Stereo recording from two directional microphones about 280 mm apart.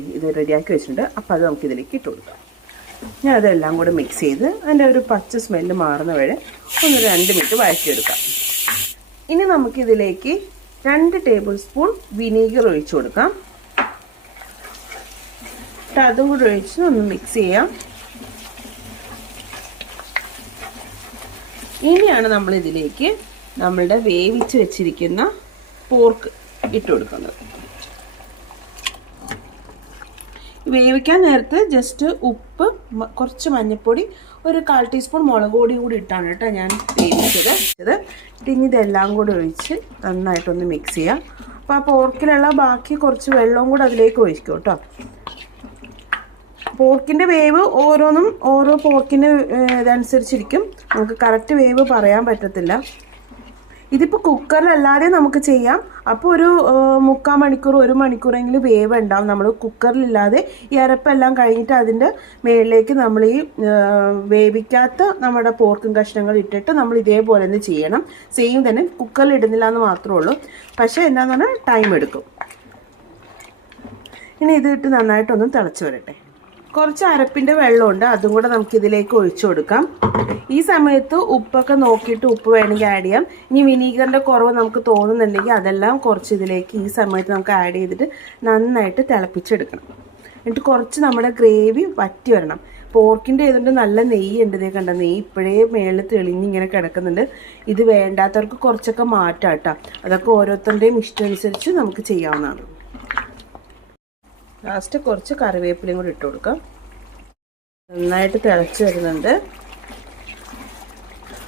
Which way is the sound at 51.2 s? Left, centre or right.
Right.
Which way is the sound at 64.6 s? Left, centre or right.
Centre.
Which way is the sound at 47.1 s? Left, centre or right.
Right.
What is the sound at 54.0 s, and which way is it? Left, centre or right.
A woman's voice, right.